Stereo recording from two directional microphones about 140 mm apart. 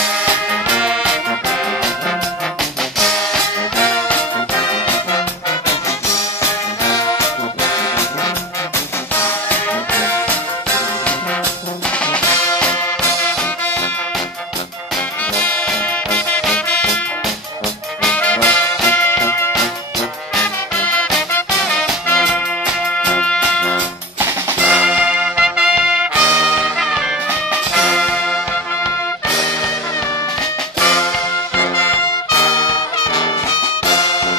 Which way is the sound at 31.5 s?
15° left (ahead or behind).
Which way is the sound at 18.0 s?
10° left (ahead or behind).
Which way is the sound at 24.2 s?
10° right (ahead or behind).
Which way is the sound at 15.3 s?
10° left (ahead or behind).